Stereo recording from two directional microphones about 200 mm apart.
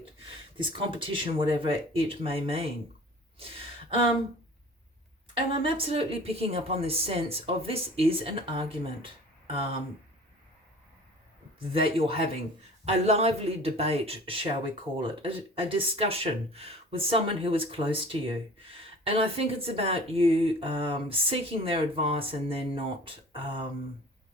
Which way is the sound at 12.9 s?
30° right (ahead or behind).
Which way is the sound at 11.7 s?
25° right (ahead or behind).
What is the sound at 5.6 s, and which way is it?
A woman's voice, 30° right (ahead or behind).